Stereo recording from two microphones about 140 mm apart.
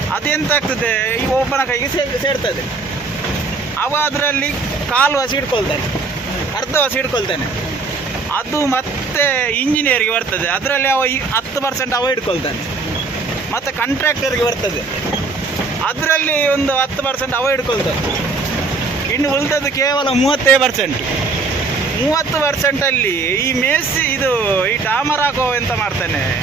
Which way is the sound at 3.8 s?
15° left (ahead or behind).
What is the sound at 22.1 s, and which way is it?
Speech, 20° left (ahead or behind).